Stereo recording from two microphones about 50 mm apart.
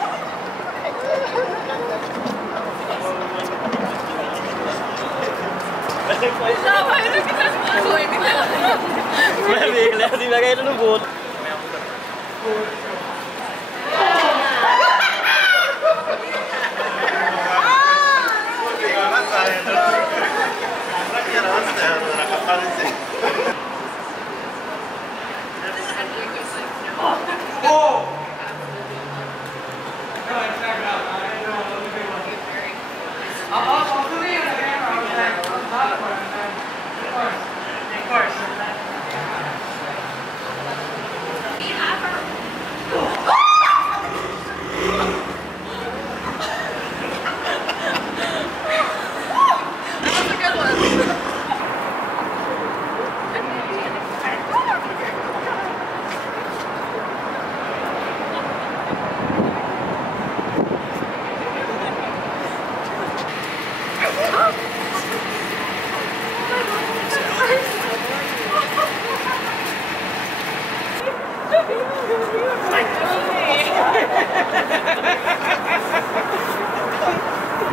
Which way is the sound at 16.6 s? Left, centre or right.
Centre.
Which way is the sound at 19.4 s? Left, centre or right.
Centre.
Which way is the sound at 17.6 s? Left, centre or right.
Left.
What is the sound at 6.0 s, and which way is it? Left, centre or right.
Speech, centre.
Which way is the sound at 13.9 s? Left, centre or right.
Centre.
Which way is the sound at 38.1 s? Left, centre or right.
Centre.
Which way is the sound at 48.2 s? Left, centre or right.
Centre.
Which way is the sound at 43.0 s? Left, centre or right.
Centre.